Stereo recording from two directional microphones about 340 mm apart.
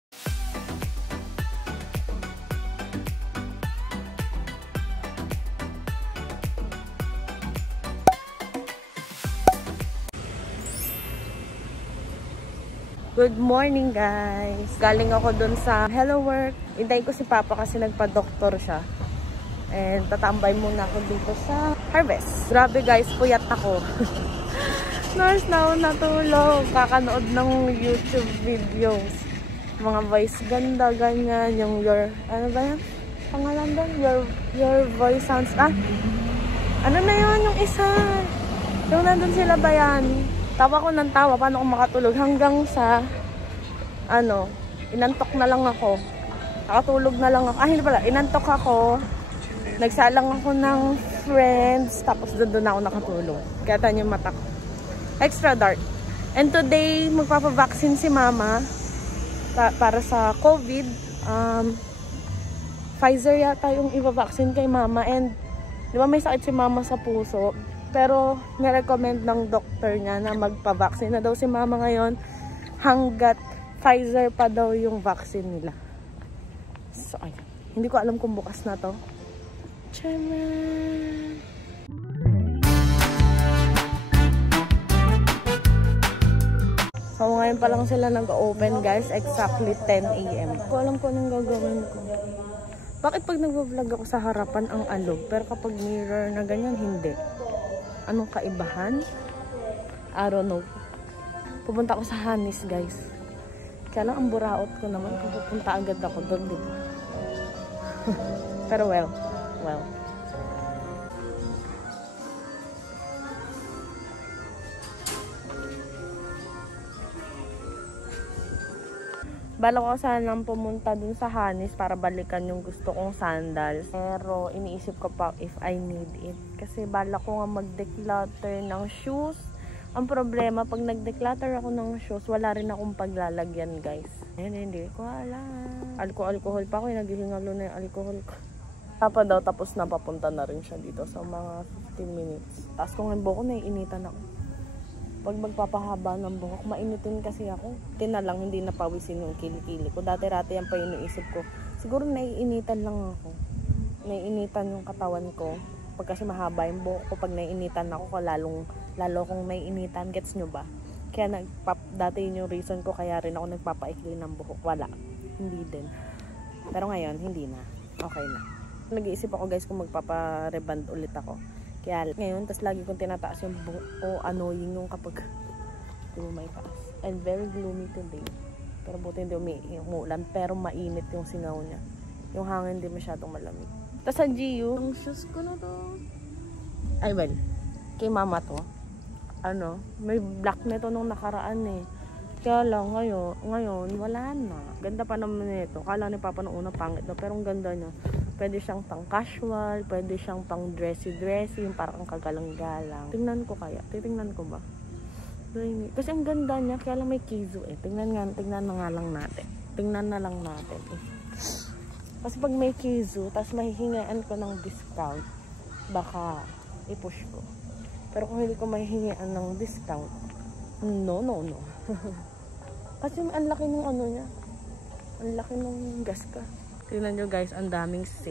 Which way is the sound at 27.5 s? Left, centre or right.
Right.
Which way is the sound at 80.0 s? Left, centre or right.
Centre.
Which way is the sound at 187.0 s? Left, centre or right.
Centre.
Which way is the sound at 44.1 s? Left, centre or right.
Centre.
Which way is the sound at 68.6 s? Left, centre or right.
Centre.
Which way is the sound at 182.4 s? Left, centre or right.
Centre.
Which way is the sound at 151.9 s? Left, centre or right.
Centre.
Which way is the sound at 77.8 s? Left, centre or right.
Centre.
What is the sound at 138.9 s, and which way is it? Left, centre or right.
Speech, centre.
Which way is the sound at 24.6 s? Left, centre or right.
Centre.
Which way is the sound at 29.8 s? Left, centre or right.
Centre.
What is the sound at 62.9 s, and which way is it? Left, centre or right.
A woman's voice, centre.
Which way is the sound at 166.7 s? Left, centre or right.
Centre.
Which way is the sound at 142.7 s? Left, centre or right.
Centre.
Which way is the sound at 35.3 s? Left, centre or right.
Centre.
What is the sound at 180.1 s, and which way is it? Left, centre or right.
A woman's voice, centre.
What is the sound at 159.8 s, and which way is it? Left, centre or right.
A woman's voice, centre.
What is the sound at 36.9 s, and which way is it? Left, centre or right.
Speech, centre.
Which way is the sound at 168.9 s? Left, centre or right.
Centre.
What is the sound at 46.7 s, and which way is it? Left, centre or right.
A woman's voice, centre.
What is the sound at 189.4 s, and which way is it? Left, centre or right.
A woman's voice, centre.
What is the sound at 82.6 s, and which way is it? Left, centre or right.
Music, centre.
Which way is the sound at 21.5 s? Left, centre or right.
Centre.